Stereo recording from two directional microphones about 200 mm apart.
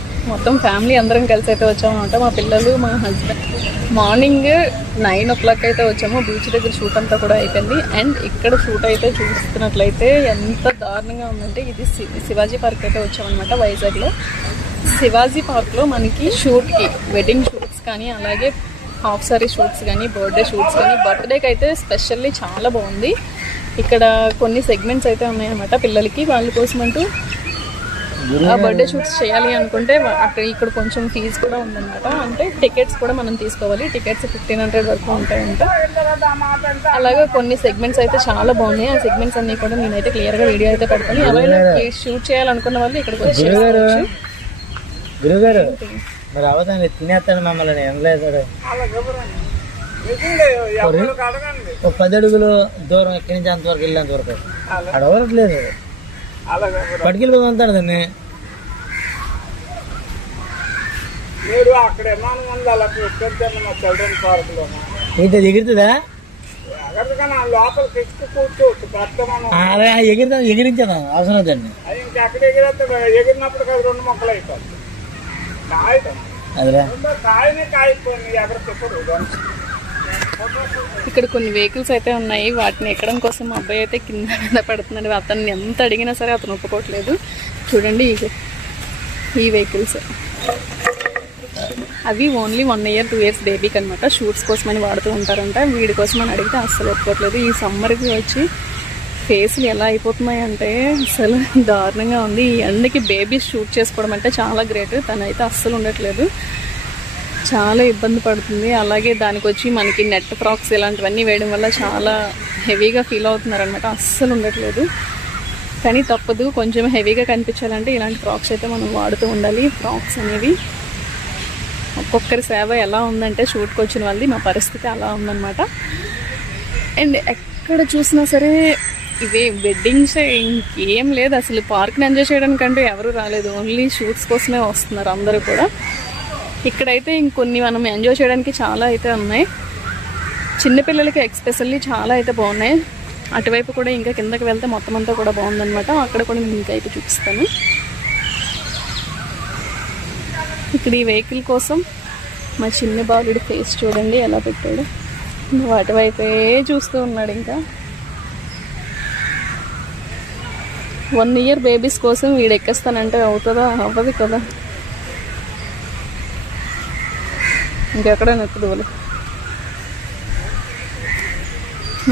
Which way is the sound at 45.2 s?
50° right (ahead or behind).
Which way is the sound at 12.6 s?
5° left (ahead or behind).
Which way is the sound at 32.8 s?
5° right (ahead or behind).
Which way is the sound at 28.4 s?
Centre (ahead or behind).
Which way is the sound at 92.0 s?
15° right (ahead or behind).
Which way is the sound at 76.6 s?
55° right (ahead or behind).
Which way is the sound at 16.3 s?
Centre (ahead or behind).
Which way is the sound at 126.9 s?
10° right (ahead or behind).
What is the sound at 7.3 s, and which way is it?
Speech, centre (ahead or behind).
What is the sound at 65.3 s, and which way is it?
A woman's voice, 55° right (ahead or behind).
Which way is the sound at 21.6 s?
Centre (ahead or behind).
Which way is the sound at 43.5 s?
50° right (ahead or behind).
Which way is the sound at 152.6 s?
15° right (ahead or behind).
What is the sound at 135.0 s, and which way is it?
Speech, 5° right (ahead or behind).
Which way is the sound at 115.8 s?
10° right (ahead or behind).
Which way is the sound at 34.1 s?
Centre (ahead or behind).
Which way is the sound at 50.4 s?
15° right (ahead or behind).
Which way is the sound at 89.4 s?
15° right (ahead or behind).